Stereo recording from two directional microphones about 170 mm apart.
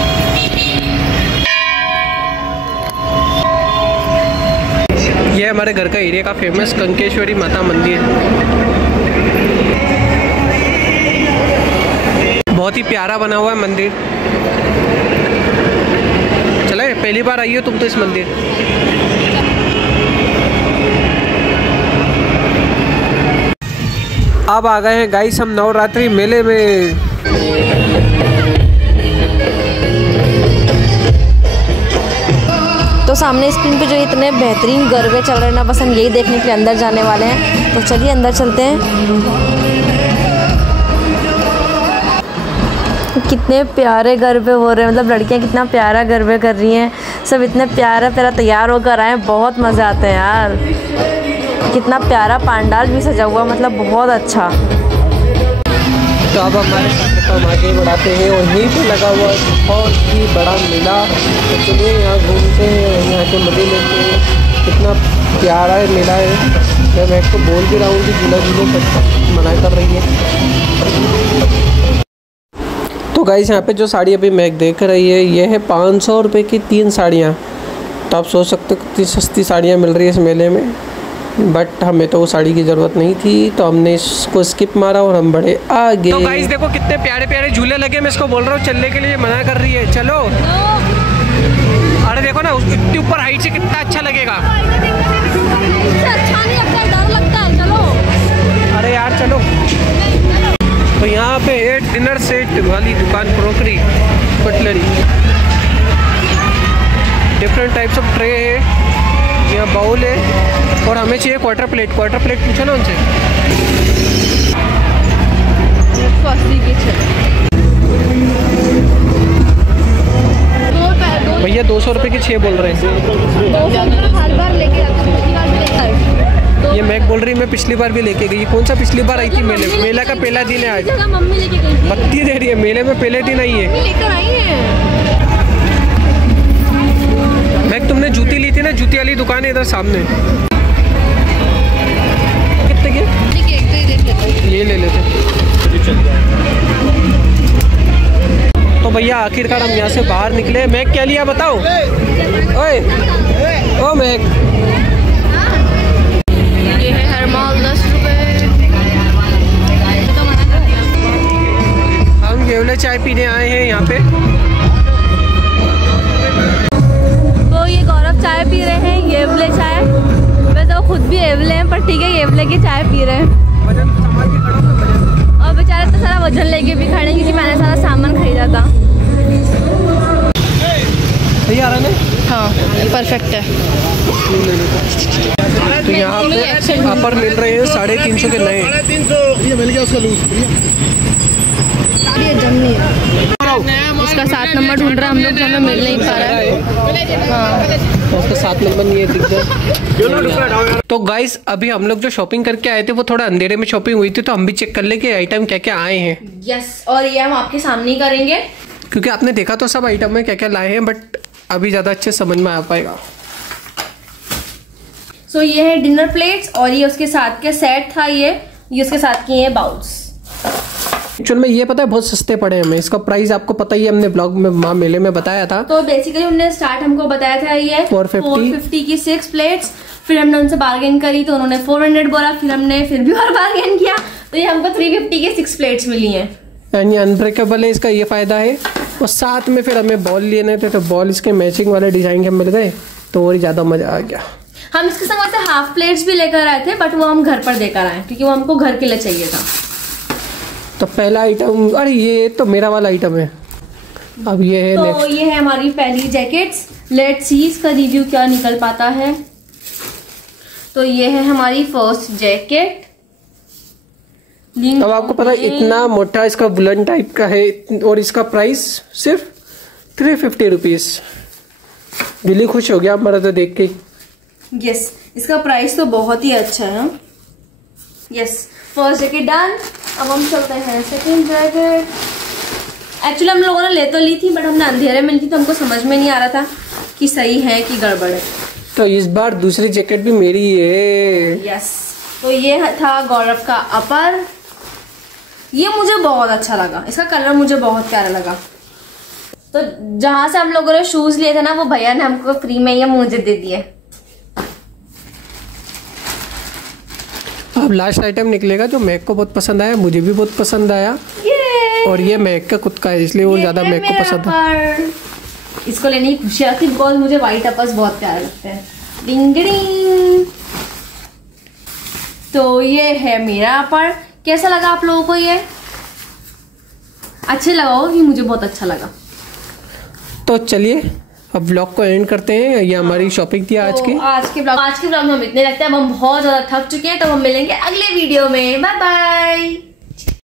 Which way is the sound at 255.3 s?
5° right (ahead or behind).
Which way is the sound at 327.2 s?
Centre (ahead or behind).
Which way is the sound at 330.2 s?
30° right (ahead or behind).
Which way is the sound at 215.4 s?
10° right (ahead or behind).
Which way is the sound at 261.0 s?
5° left (ahead or behind).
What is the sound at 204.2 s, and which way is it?
Speech, 10° right (ahead or behind).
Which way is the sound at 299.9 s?
Centre (ahead or behind).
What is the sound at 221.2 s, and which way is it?
Speech, 20° right (ahead or behind).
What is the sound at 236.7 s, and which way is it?
A woman's voice, 25° right (ahead or behind).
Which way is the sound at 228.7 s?
Centre (ahead or behind).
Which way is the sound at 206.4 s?
25° left (ahead or behind).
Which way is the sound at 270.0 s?
15° right (ahead or behind).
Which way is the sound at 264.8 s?
25° right (ahead or behind).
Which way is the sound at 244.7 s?
Centre (ahead or behind).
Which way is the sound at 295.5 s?
10° right (ahead or behind).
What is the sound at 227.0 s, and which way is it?
A woman's voice, 5° right (ahead or behind).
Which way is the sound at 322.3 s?
10° right (ahead or behind).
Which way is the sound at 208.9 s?
50° right (ahead or behind).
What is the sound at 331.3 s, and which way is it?
Speech, 55° right (ahead or behind).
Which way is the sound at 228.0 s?
25° right (ahead or behind).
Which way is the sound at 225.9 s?
5° right (ahead or behind).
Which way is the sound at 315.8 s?
5° right (ahead or behind).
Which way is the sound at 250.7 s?
25° right (ahead or behind).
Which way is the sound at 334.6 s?
35° left (ahead or behind).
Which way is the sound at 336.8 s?
25° left (ahead or behind).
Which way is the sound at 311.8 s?
40° right (ahead or behind).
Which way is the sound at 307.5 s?
45° right (ahead or behind).